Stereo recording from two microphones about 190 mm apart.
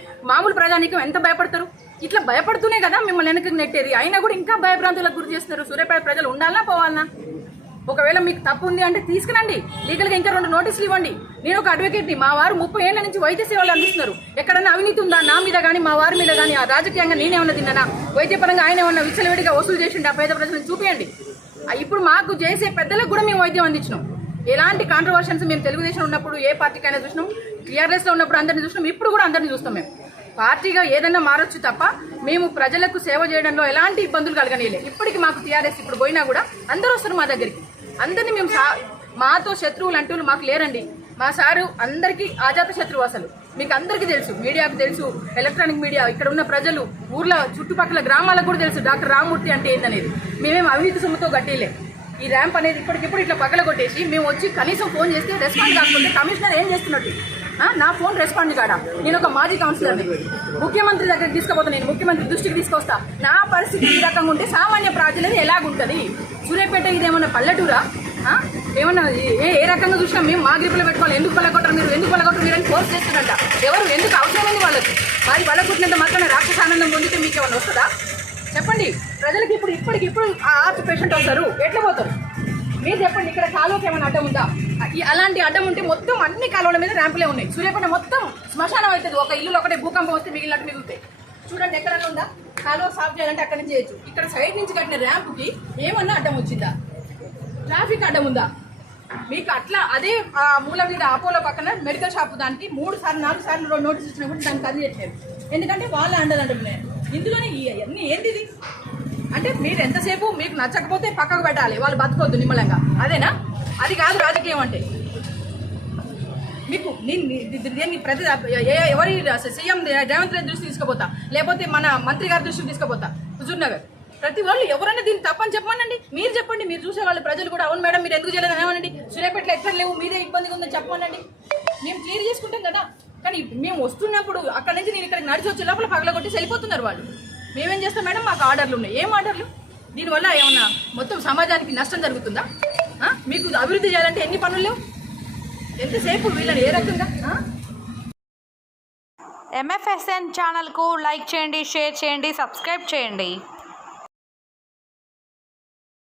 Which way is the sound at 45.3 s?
10° left (ahead or behind).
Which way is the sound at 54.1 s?
5° left (ahead or behind).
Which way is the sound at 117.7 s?
Centre (ahead or behind).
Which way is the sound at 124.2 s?
Centre (ahead or behind).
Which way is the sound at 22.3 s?
10° left (ahead or behind).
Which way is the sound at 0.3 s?
10° left (ahead or behind).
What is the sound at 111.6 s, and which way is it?
A woman's voice, 5° left (ahead or behind).